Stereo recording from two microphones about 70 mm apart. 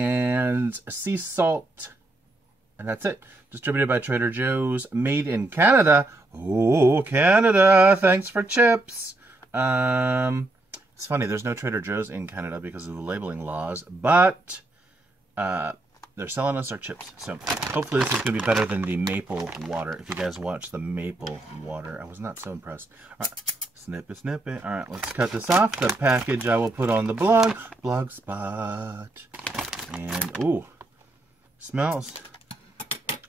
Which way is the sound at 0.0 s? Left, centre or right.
Right.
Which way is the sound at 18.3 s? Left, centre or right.
Centre.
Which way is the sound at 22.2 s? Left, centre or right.
Right.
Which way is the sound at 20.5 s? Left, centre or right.
Centre.